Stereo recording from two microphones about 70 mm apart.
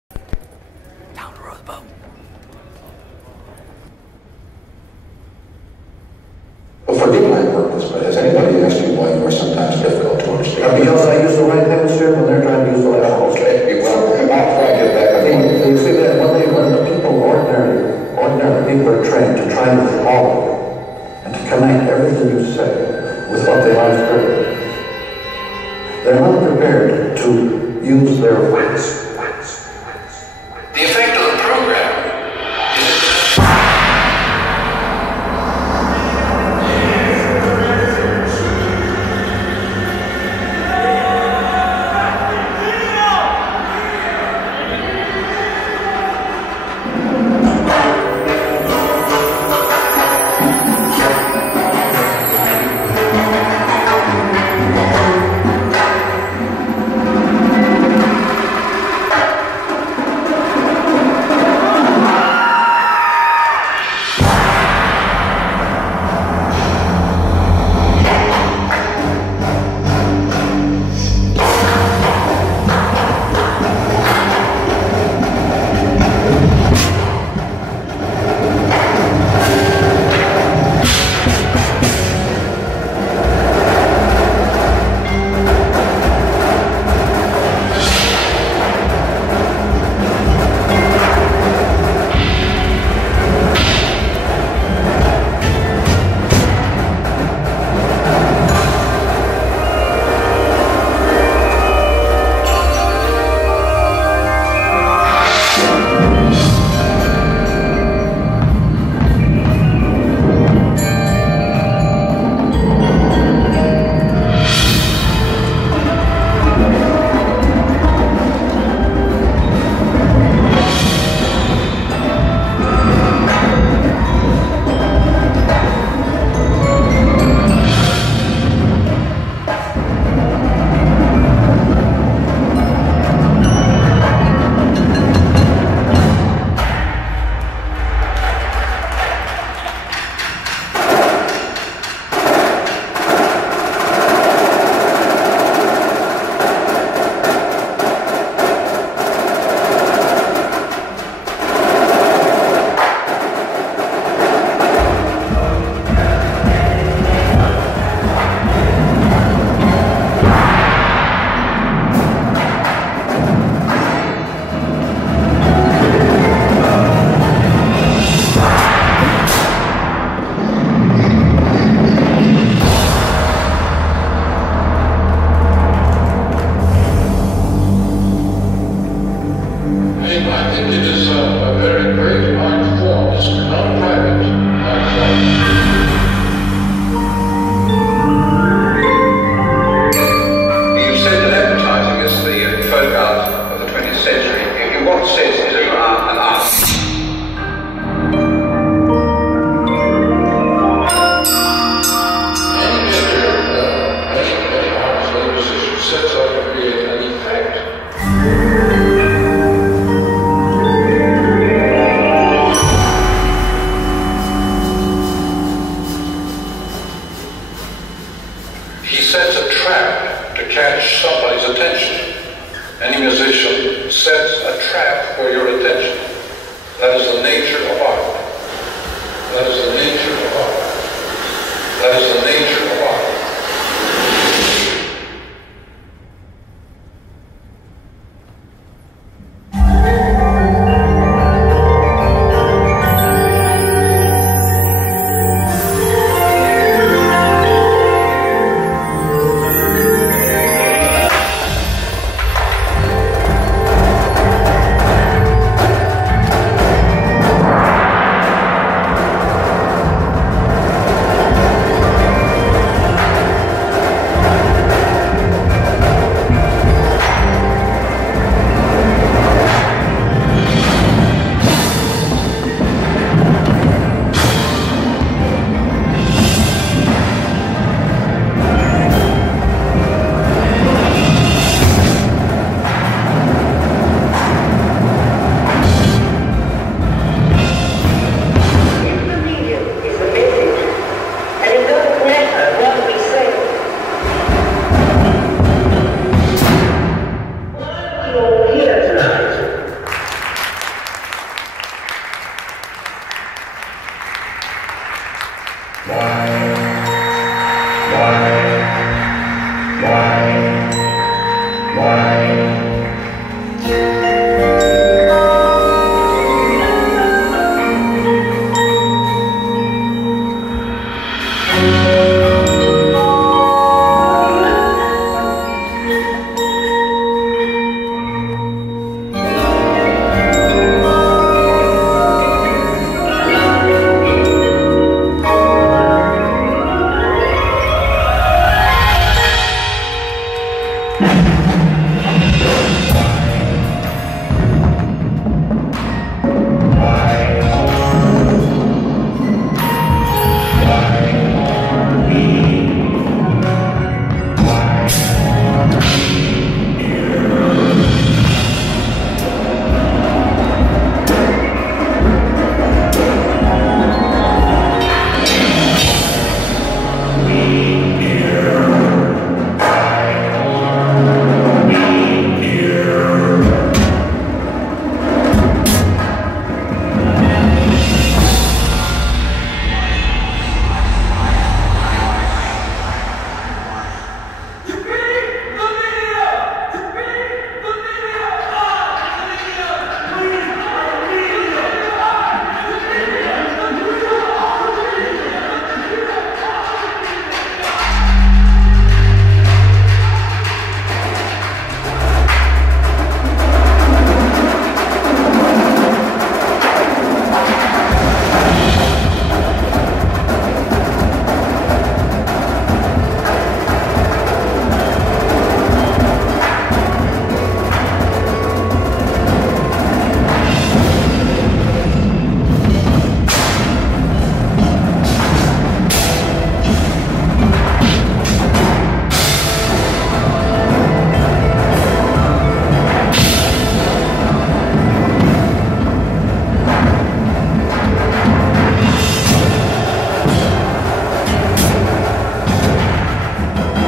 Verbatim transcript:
Time to row the boat. Well, forgive my purpose, but has anybody asked you why you are sometimes difficult to understand? Because I use the right hemisphere when they're trying to use the left. Okay, well, I'll try to get back. I mean, you see that when, they, when the people, ordinary, ordinary people are trained to try to follow and to connect everything you say with what they have heard, they're not prepared to use their wits. The effect of the program is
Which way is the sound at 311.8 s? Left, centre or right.
Left.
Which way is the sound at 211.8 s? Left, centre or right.
Centre.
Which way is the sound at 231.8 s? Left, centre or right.
Left.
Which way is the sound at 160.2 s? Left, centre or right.
Centre.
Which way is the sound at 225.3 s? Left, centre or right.
Left.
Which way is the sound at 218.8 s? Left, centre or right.
Left.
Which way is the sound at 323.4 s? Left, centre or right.
Centre.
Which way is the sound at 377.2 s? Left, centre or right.
Centre.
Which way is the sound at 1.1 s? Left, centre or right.
Centre.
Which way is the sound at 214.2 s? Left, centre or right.
Centre.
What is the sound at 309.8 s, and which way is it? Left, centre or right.
Music, left.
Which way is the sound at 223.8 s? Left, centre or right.
Left.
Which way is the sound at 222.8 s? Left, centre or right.
Left.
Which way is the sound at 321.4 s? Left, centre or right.
Centre.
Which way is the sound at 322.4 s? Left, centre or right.
Centre.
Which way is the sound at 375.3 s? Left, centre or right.
Centre.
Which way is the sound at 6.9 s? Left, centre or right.
Left.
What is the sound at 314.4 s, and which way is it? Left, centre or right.
Music, centre.